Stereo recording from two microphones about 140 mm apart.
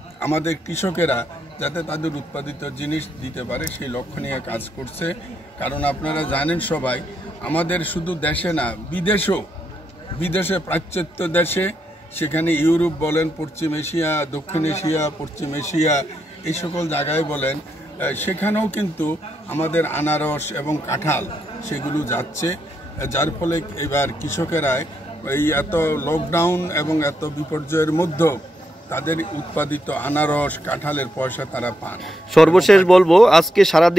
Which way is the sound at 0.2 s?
15° left (ahead or behind).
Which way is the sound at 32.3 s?
Centre (ahead or behind).